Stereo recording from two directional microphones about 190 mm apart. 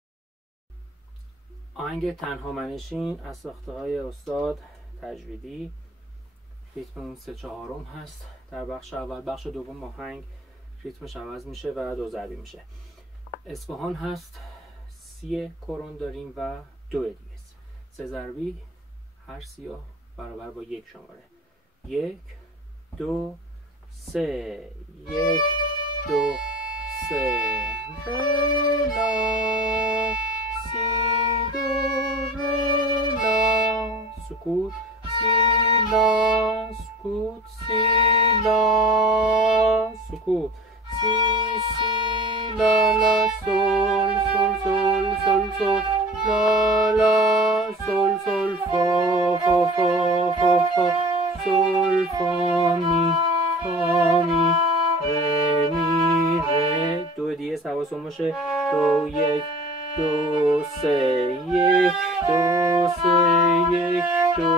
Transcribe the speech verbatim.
آهنگ تنها منشین از ساخته‌های استاد تجویدی، ریتم اون سه چهارم هست در بخش اول. بخش دوم آهنگ ریتمش عوض میشه و دو ضربی میشه. اصفهان هست، سی کرون داریم و دو دیез، سه ضربی، هر سیاه برابر با یک شماره. یک دو سه، یک دو سه، ره لا سی دو ره لا، سکوت سی لا سکوت سی لا سکوت سی سی لا لا سول سول سول سول سول لا لا سول سول فا فا فا فا فا سول فا می فا می ره می ره. دو دیез حواسون باشه. دو یک دو سه یک دو سه یک دو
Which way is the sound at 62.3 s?
15° right (ahead or behind).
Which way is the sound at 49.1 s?
25° left (ahead or behind).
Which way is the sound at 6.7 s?
Centre (ahead or behind).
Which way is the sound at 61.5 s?
5° right (ahead or behind).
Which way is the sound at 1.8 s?
Centre (ahead or behind).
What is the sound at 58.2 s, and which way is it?
Speech, centre (ahead or behind).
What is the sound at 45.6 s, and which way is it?
Music, 5° right (ahead or behind).